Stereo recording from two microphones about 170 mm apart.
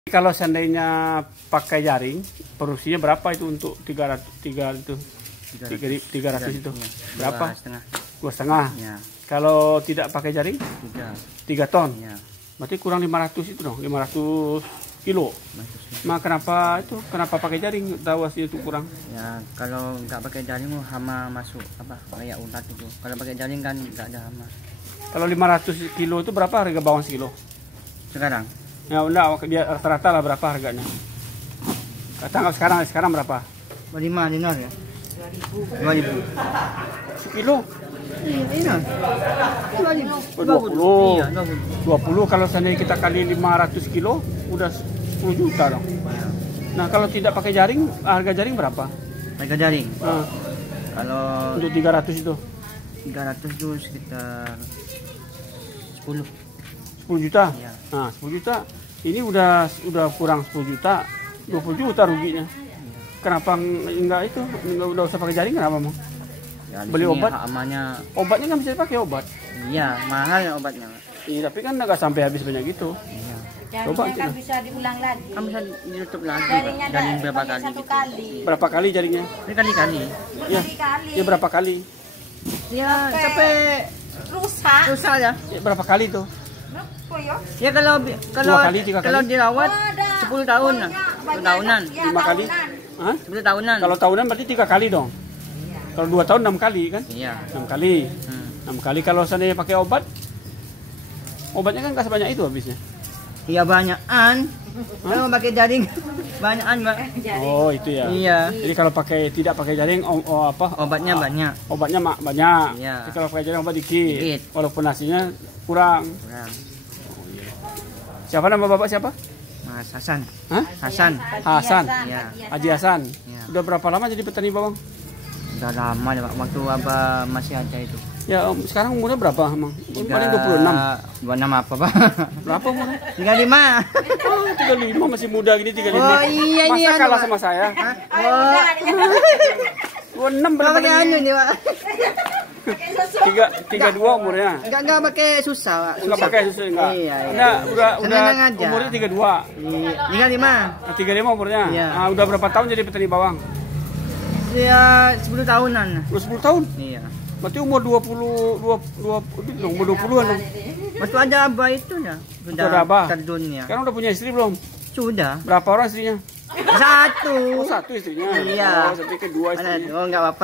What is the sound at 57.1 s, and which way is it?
Speech, 20° left (ahead or behind).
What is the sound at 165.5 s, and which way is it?
Speech, 20° left (ahead or behind).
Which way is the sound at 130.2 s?
15° right (ahead or behind).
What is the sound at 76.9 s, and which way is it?
Speech, 5° right (ahead or behind).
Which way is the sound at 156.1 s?
20° left (ahead or behind).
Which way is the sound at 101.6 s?
25° left (ahead or behind).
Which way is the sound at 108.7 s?
30° left (ahead or behind).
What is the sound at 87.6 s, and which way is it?
Speech, 10° right (ahead or behind).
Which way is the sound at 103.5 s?
15° right (ahead or behind).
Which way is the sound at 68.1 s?
15° left (ahead or behind).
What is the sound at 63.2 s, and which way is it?
Speech, 20° left (ahead or behind).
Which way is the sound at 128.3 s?
25° left (ahead or behind).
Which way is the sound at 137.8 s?
15° right (ahead or behind).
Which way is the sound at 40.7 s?
20° left (ahead or behind).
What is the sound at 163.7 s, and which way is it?
Speech, 15° left (ahead or behind).